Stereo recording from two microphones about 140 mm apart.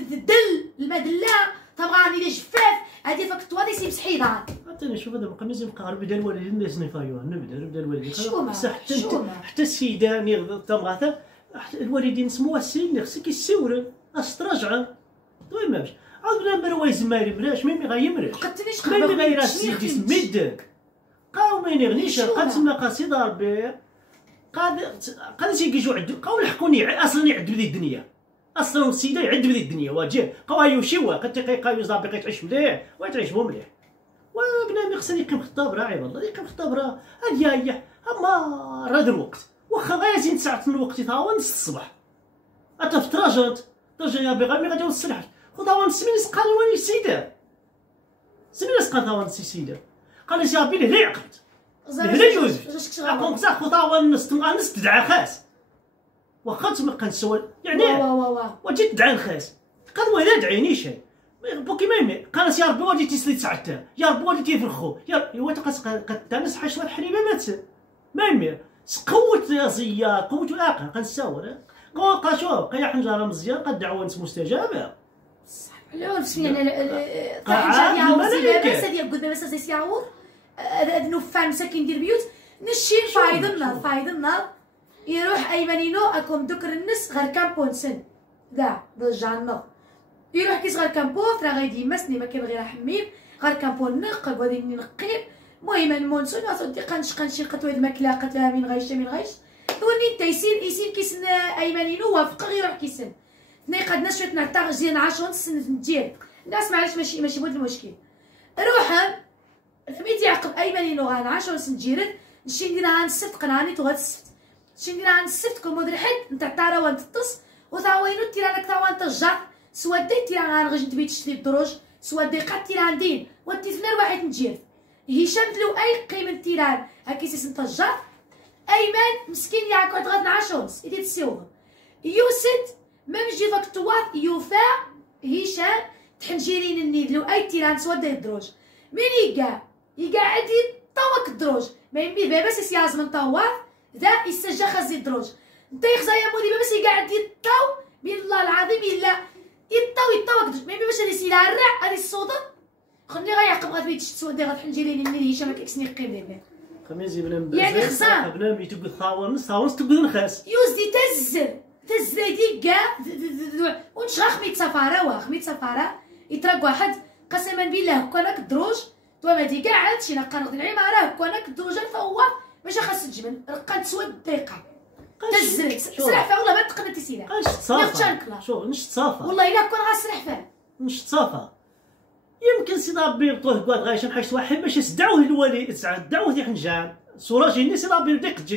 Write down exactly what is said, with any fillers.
الدل المدله تبغاني لي جفاف هادي فك الطوادي سيمسح يدار عطيني شوف هذا بقى مازال بقى بدا الوالدين الناس نفايوها نبدا نبدا الوالدين حتى حتى السيده ني تبغى الوالدين سموها السيد خصك يسولوا اش تراجع طيب ماشي عاود بلا مروا يزماري بلاش ميمي غيمرش قتليش خبر ميمي غير سيدي سميد قاو ما يغنيش قا تسمى قصيده ربي قاد قاد تيجيو عندو قاو لحقوني اصلا يعدوا لي الدنيا اصلا السيده يعد لي الدنيا واجي قاو يمشيو قد تيقايو زابي كيتعيش مليح ويتعيش هو مليح وبنادم خصني يقيم خطاب راعي والله يقيم خطاب راه هادي هي اما راه الوقت واخا غير زين ساعه من الوقت تا هو نص الصباح اتا في تراجنت ترجع يا بي غامي غادي نصلح خذ هو نسمي نسقى واني السيده سمي نسقى هو نسي السيده قال لي يا بي لهنا عقبت لهنا يوسف عقوم صح خذ هو نص نص تدعى خاس واخا تما كنسول يعني واجي تدعى خاس قال ولا دعيني شي بوكي ميمي قال يا ربي واجي تيسلي تسعته يا ربي واجي تيفرخو يا هو تقص قد تنس حشوه الحليبه مات ميمي قوت يا زيا قوت الاقل كنساور قال شوف قال حنجره مزيان قد دعوه مستجابه بصح لا بسمي انا طاح جايه مزيان بس ديال قدام بس سي يعور هذا النفان مساكين ديال البيوت نشي فايض النار فايض النار يروح ايمانينو اكون دكر النس غير كامبون سن كاع ضجع النار يروح كيصغر كامبو راه غادي يمسني ما كاين غير حميم غير كامبو نق غادي نقيب المهم المونسون اصدي قنش قنشي قطوه الماكله قتلها من غايش من غايش وني تيسين يسين كيسن ايمانينو وافق غير يروح كيسن ني قدنا شويه نعطى زين عشرة ونص ندير الناس معليش ماشي ماشي مود المشكل روح فهمتي يعقب ايمانينو غان عشرة ونص نجيرد نمشي نديرها السبت قنانيت وغاد السبت نمشي نديرها السبت كومود الحد نتاع روان تطس وثاوينو تيرانك ثاوان تجار سوا دي تيران غنغج تبي تشري الدروج سوا دي قات تيران دين ودي في نار واحد نجير هشام لو اي قيمه تيران هاكي سيس نتجار ايمن مسكين يعقد غد عشرة ونص يدي تسيوه يوسد ميم جي فاك توات يوفا هشام تحنجيرين النيد لو اي تيران سوا دي الدروج مين يقع يقع عندي طوك الدروج ما يمي بابا سيس يازمن طوات ذا يسجى خزي الدروج انت يخزا يا مودي بابا سي قاع عندي الطو بالله العظيم الا يطاو يطاو هكذا ميمي باش هادي سيلا الرع هادي الصودا خلني غيعقب غادي تسودي غتحنجيريني مني هشام مكيكسني قيم دابا خميزي بنام يعني خصها بنام يتقد ثاور نص ثاور تقد نخاس يوزدي تزر تزريدي كاع ونشغا خميت سفاره واه خميت سفاره يترك واحد قسما بالله هكا الدروج توا هادي كاع عاد شي نقا نقضي العماره هكا الدروج فهو ماشي خاص تجبن رقا تسود دقيقه تزرك سرح فيها والله ما تقدر تسيلها اش تصافى شوف نش تصافى والله الا كون غاسرح فيها نش تصافى يمكن سي ربي يبطوه كواط غايشن حيت واحد باش يسدعوه الوالي يسدعوه دي حنجان صوره جيني سي ربي يديك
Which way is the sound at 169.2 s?
25° left (ahead or behind).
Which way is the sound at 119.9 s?
20° left (ahead or behind).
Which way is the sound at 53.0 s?
10° right (ahead or behind).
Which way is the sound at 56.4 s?
5° right (ahead or behind).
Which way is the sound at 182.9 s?
10° right (ahead or behind).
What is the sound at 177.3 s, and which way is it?
Speech, 10° right (ahead or behind).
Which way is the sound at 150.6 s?
25° left (ahead or behind).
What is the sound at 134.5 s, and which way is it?
A woman's voice, 25° left (ahead or behind).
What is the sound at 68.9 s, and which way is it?
Speech, 5° right (ahead or behind).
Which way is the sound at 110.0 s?
20° left (ahead or behind).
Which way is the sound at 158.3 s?
5° right (ahead or behind).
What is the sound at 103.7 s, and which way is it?
A woman's voice, 20° left (ahead or behind).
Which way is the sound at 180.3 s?
20° left (ahead or behind).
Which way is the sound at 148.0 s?
25° left (ahead or behind).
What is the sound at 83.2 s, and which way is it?
A woman's voice, 20° left (ahead or behind).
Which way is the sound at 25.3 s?
5° right (ahead or behind).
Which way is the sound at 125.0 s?
25° left (ahead or behind).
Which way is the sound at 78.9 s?
25° left (ahead or behind).